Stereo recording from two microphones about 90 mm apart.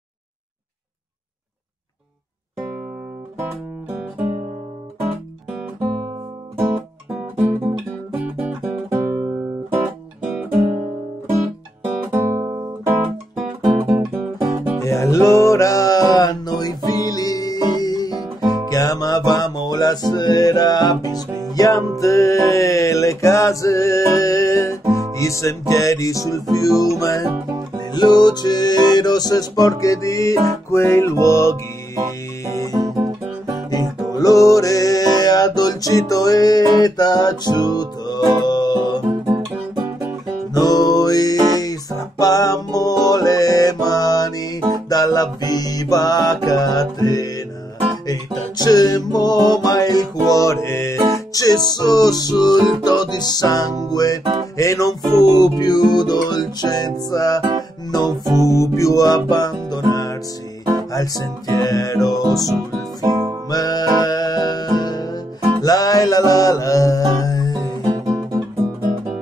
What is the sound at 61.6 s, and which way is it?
Music, 45° left (ahead or behind).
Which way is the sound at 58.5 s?
35° left (ahead or behind).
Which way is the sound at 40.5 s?
45° left (ahead or behind).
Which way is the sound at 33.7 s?
45° left (ahead or behind).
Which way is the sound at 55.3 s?
50° left (ahead or behind).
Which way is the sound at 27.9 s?
50° left (ahead or behind).